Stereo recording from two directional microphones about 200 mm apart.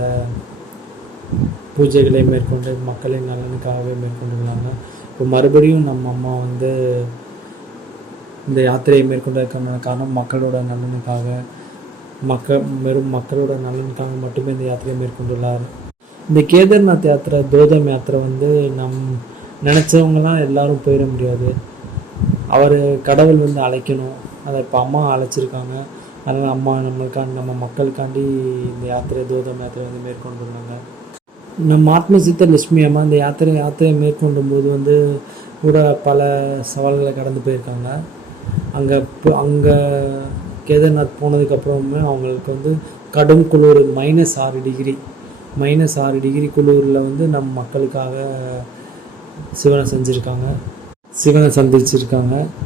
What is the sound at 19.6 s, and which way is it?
Speech, 40° right (ahead or behind).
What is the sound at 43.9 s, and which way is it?
Speech, 45° right (ahead or behind).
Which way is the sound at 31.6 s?
40° right (ahead or behind).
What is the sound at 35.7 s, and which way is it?
Speech, 50° right (ahead or behind).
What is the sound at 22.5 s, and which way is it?
Speech, 40° right (ahead or behind).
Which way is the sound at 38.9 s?
45° right (ahead or behind).